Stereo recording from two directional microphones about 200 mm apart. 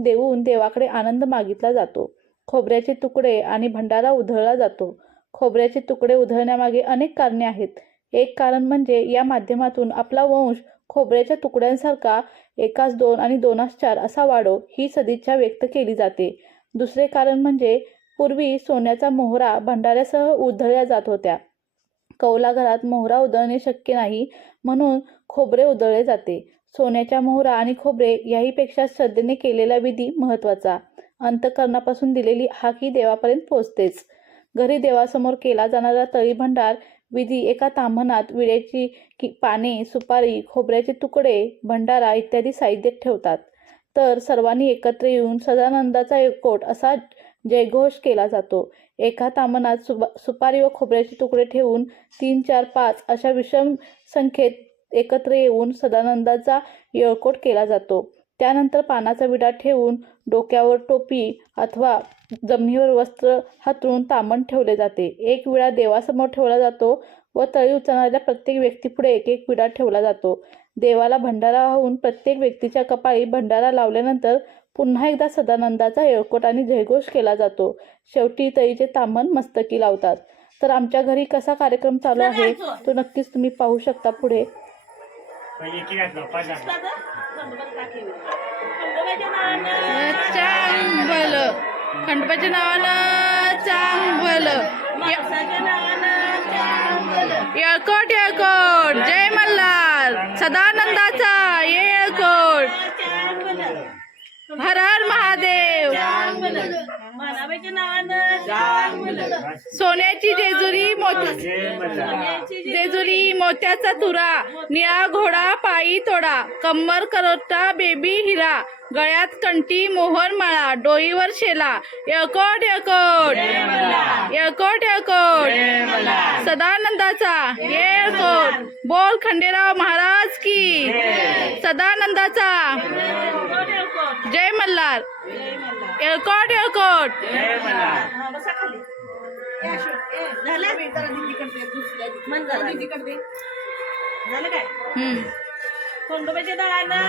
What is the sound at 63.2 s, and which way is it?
A woman's voice, 10° left (ahead or behind).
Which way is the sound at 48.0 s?
10° left (ahead or behind).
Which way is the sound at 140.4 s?
40° right (ahead or behind).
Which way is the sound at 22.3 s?
10° left (ahead or behind).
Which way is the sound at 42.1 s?
10° left (ahead or behind).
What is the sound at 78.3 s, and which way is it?
A woman's voice, 10° left (ahead or behind).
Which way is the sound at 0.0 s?
10° left (ahead or behind).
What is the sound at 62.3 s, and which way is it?
A woman's voice, 5° left (ahead or behind).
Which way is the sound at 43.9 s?
10° left (ahead or behind).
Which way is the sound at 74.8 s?
10° left (ahead or behind).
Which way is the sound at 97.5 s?
Centre (ahead or behind).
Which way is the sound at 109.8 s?
5° right (ahead or behind).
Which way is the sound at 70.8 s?
10° left (ahead or behind).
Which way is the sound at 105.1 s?
5° right (ahead or behind).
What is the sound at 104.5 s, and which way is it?
Female singing, centre (ahead or behind).